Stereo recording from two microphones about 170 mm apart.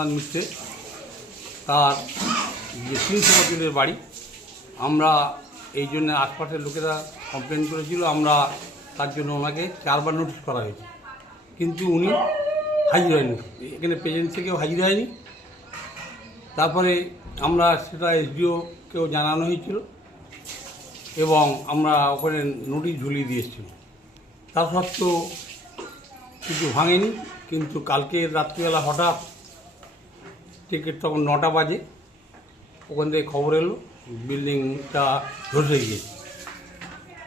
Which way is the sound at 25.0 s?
15° left (ahead or behind).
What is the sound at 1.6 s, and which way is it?
A man's voice, 15° left (ahead or behind).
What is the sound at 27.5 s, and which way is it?
Speech, 15° left (ahead or behind).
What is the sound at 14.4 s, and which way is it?
A man's voice, 15° left (ahead or behind).